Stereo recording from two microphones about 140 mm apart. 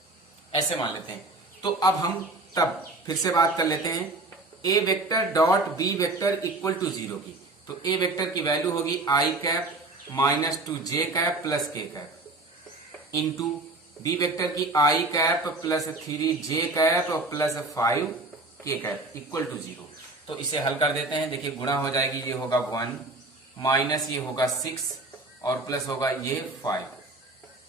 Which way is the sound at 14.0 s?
25° left (ahead or behind).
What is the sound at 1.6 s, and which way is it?
Speech, 25° left (ahead or behind).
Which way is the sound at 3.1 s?
25° left (ahead or behind).